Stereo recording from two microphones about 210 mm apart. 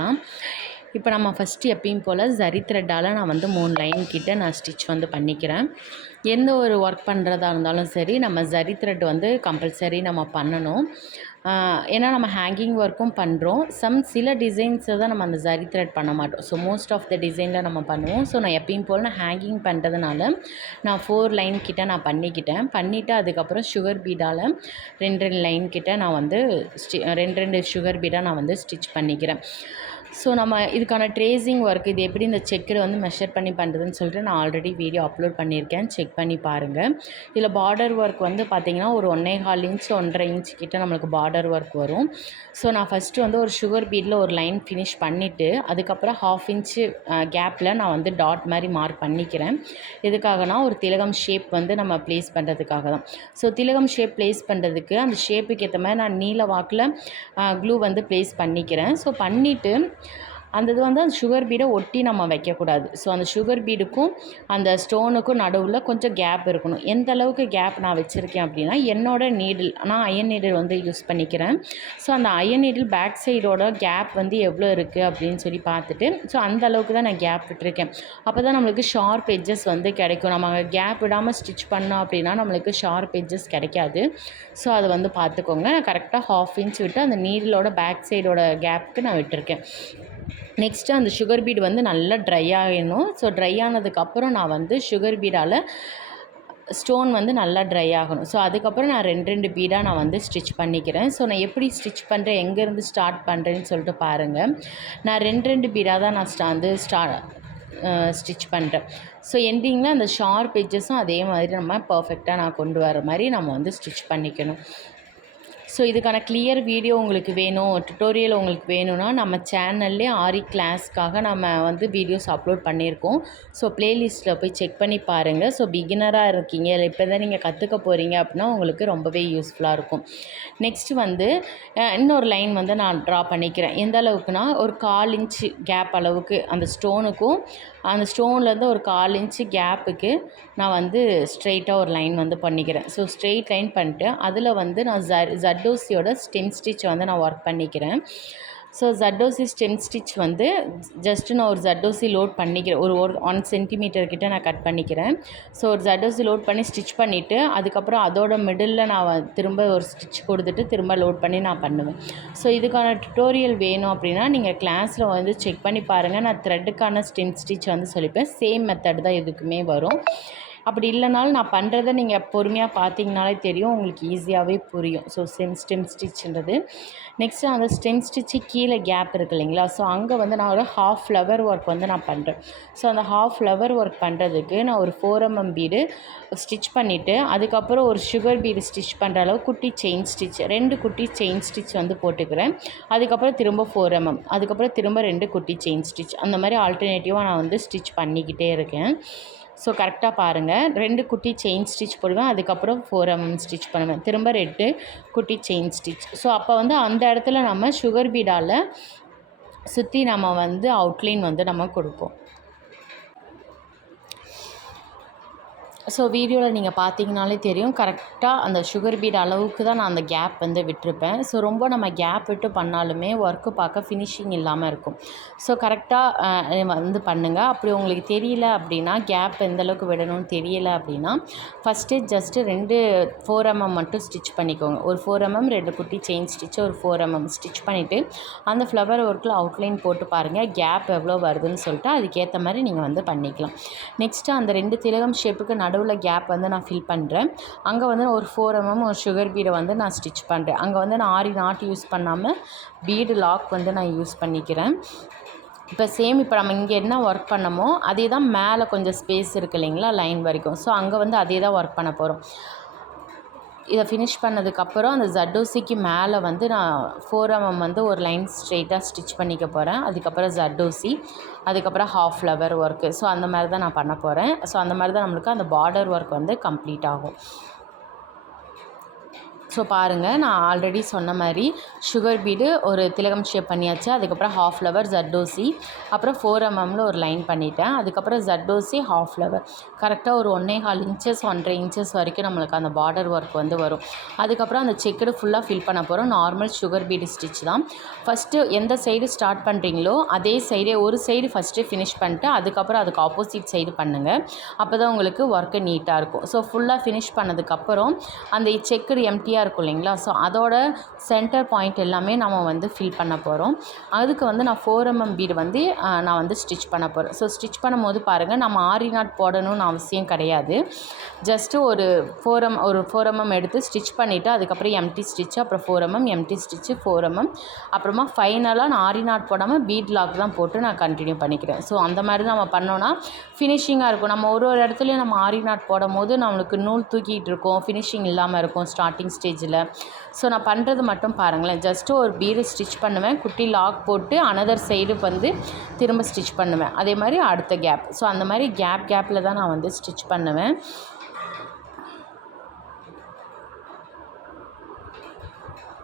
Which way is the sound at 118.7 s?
35° right (ahead or behind).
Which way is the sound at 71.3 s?
35° right (ahead or behind).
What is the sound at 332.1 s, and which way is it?
A woman's voice, 25° right (ahead or behind).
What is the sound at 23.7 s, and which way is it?
A woman's voice, 35° right (ahead or behind).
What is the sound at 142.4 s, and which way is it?
A woman's voice, 35° right (ahead or behind).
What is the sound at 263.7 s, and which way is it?
Speech, 25° right (ahead or behind).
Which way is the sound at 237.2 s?
30° right (ahead or behind).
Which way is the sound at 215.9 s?
30° right (ahead or behind).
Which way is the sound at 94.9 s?
35° right (ahead or behind).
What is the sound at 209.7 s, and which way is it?
Speech, 35° right (ahead or behind).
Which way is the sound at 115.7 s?
35° right (ahead or behind).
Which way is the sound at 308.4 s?
30° right (ahead or behind).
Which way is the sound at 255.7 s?
25° right (ahead or behind).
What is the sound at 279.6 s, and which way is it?
Speech, 30° right (ahead or behind).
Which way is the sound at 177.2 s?
35° right (ahead or behind).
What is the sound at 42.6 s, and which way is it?
A woman's voice, 35° right (ahead or behind).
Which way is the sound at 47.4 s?
35° right (ahead or behind).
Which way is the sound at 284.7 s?
25° right (ahead or behind).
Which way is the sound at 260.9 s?
25° right (ahead or behind).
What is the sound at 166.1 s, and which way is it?
A woman's voice, 35° right (ahead or behind).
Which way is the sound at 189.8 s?
35° right (ahead or behind).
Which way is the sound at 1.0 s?
40° right (ahead or behind).